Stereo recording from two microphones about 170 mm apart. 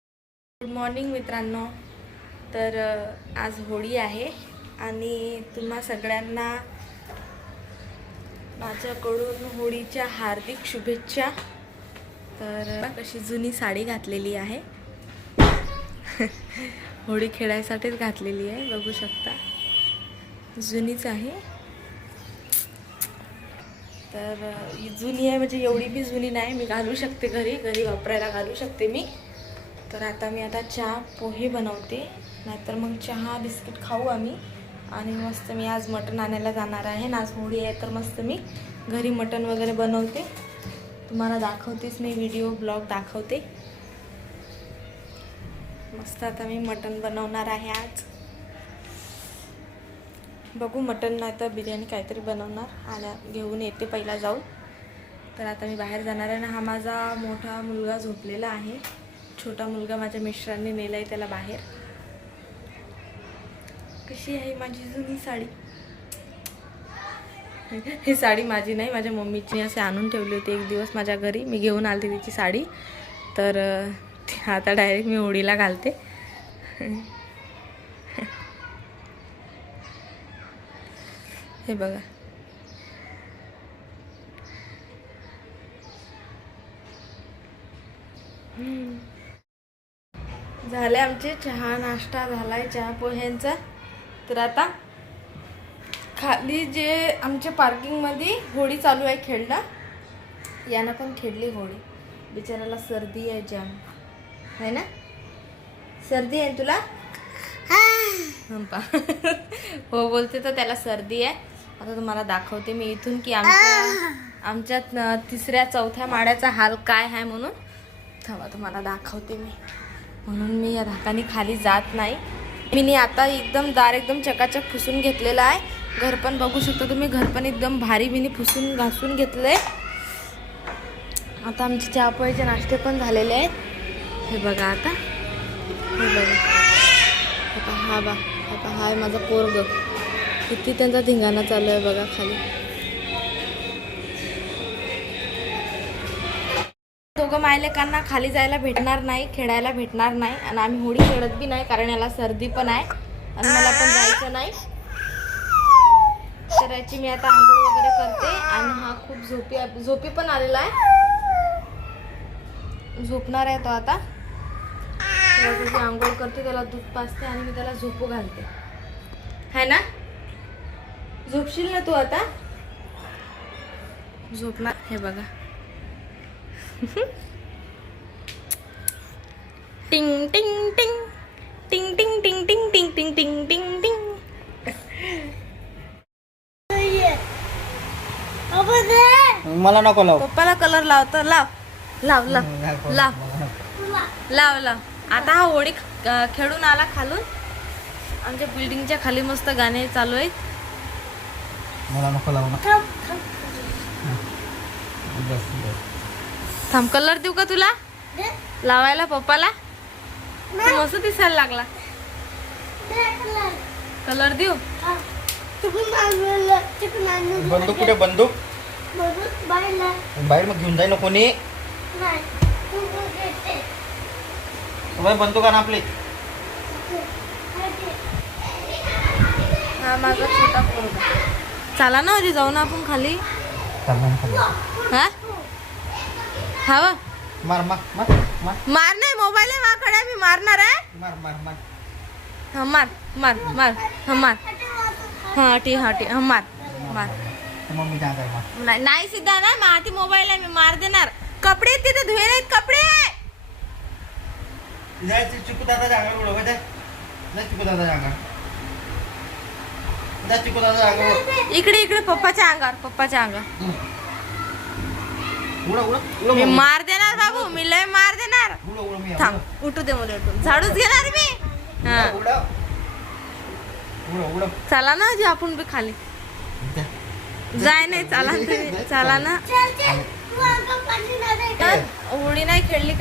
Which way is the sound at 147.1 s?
Centre (ahead or behind).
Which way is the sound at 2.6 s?
5° right (ahead or behind).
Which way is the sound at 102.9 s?
20° left (ahead or behind).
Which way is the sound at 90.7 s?
5° left (ahead or behind).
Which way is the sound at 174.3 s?
Centre (ahead or behind).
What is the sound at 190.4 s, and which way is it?
A woman's voice, 5° right (ahead or behind).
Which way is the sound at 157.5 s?
Centre (ahead or behind).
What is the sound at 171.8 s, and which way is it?
Speech, centre (ahead or behind).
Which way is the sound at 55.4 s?
Centre (ahead or behind).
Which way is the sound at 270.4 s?
Centre (ahead or behind).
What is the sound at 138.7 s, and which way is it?
Speech, 20° left (ahead or behind).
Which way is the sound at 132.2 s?
30° right (ahead or behind).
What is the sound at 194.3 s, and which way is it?
A woman's voice, centre (ahead or behind).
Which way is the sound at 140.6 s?
20° left (ahead or behind).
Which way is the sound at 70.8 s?
10° right (ahead or behind).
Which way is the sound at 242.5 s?
20° right (ahead or behind).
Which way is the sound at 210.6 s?
5° left (ahead or behind).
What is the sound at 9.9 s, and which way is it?
A woman's voice, 5° right (ahead or behind).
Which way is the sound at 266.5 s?
Centre (ahead or behind).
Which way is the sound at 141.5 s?
20° left (ahead or behind).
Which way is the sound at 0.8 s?
Centre (ahead or behind).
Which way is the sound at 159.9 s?
5° left (ahead or behind).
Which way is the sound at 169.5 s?
Centre (ahead or behind).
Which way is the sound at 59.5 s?
5° left (ahead or behind).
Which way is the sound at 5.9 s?
5° right (ahead or behind).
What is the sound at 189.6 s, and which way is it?
Speech, 40° right (ahead or behind).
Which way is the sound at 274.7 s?
20° right (ahead or behind).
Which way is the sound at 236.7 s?
30° right (ahead or behind).